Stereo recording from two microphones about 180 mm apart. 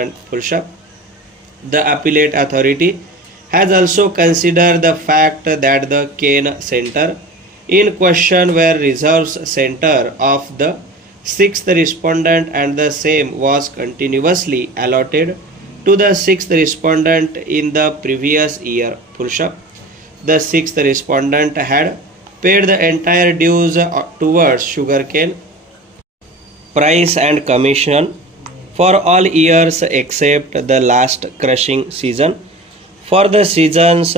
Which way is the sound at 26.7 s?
40° right (ahead or behind).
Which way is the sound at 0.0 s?
50° right (ahead or behind).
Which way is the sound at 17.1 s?
50° right (ahead or behind).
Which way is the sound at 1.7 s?
50° right (ahead or behind).